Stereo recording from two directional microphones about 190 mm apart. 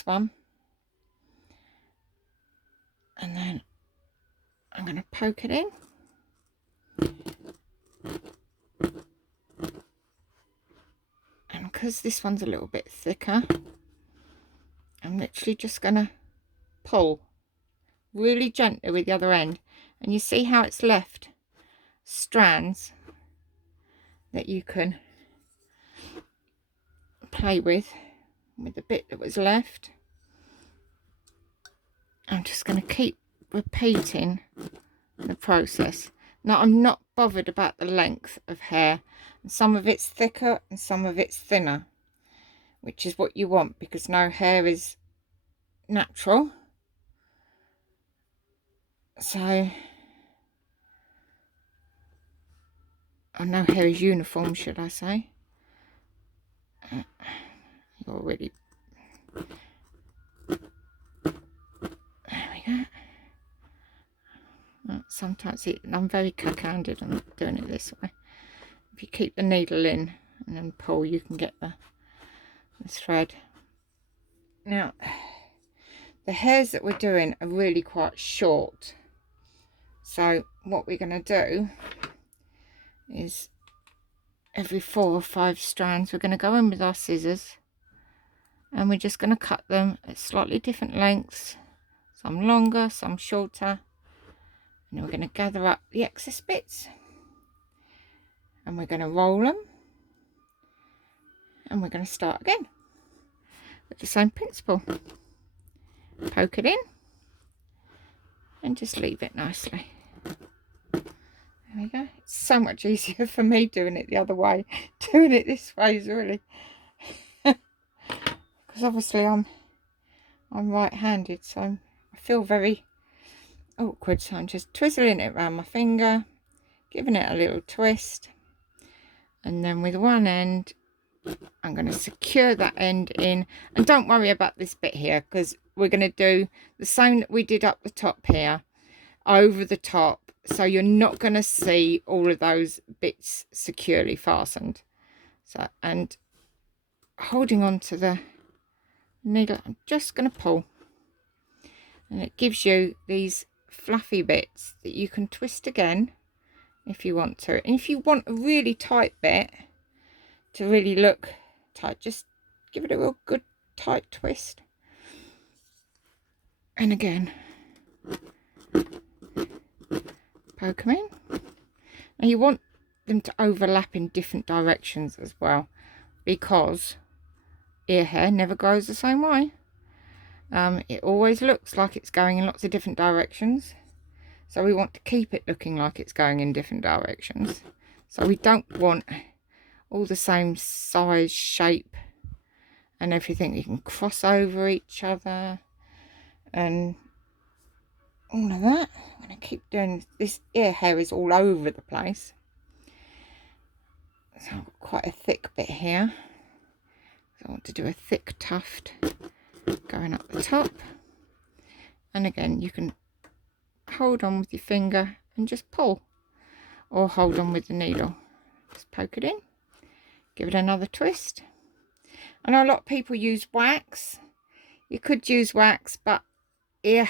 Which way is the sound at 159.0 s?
40° right (ahead or behind).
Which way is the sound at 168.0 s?
5° right (ahead or behind).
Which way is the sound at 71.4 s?
35° right (ahead or behind).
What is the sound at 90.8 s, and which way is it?
A woman's voice, 40° right (ahead or behind).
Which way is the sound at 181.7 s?
40° right (ahead or behind).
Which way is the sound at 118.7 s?
30° right (ahead or behind).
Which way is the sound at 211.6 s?
45° right (ahead or behind).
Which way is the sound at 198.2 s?
30° right (ahead or behind).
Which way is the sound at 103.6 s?
45° right (ahead or behind).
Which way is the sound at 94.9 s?
35° right (ahead or behind).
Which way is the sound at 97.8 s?
35° right (ahead or behind).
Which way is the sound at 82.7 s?
40° right (ahead or behind).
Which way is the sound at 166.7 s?
45° right (ahead or behind).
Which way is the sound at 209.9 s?
50° right (ahead or behind).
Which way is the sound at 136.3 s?
45° right (ahead or behind).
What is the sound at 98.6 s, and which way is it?
A woman's voice, 35° right (ahead or behind).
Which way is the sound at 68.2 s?
45° right (ahead or behind).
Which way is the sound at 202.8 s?
40° right (ahead or behind).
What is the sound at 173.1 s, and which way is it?
Speech, 45° right (ahead or behind).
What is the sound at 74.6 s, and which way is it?
Speech, 35° right (ahead or behind).